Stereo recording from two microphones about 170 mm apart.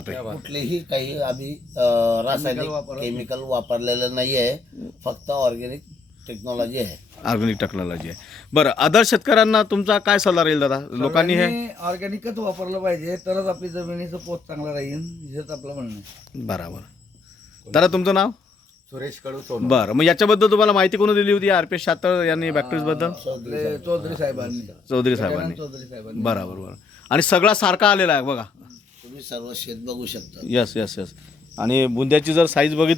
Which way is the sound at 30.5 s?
5° left (ahead or behind).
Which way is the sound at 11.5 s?
15° right (ahead or behind).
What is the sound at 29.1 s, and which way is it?
Speech, 70° right (ahead or behind).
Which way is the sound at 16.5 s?
5° left (ahead or behind).